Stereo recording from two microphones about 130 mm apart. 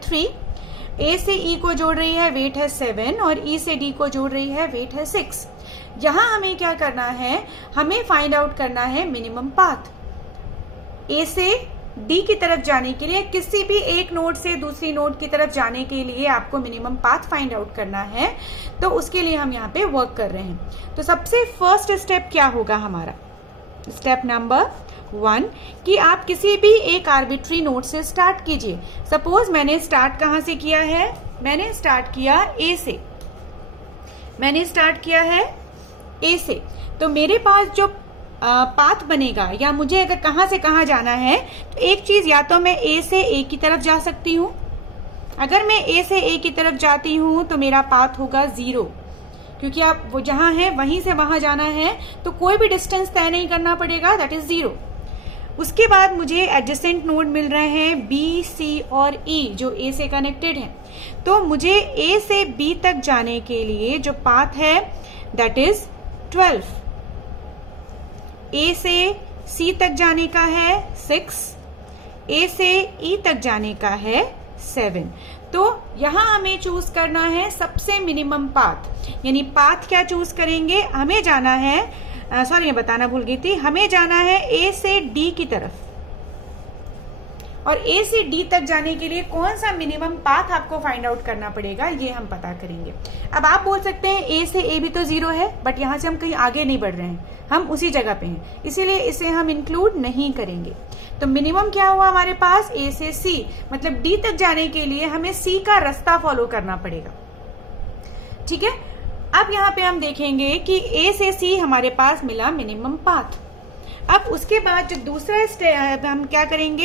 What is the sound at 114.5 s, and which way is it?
A woman's voice, 85° right.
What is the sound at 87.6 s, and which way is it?
A woman's voice, 40° right (ahead or behind).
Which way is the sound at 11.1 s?
25° right (ahead or behind).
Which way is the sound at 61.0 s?
70° right (ahead or behind).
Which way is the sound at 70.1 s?
55° right (ahead or behind).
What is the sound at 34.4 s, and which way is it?
A woman's voice, 75° right (ahead or behind).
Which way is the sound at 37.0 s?
45° right (ahead or behind).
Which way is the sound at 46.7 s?
50° right (ahead or behind).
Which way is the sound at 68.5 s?
55° right (ahead or behind).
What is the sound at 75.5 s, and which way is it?
A woman's voice, 45° right (ahead or behind).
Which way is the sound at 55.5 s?
65° right (ahead or behind).